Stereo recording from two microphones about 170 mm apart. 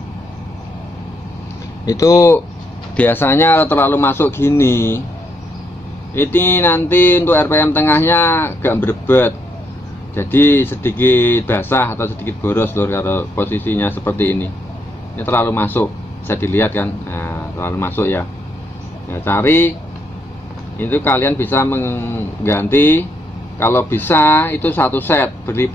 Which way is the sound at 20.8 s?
10° left (ahead or behind).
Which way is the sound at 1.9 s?
20° left (ahead or behind).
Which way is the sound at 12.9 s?
15° left (ahead or behind).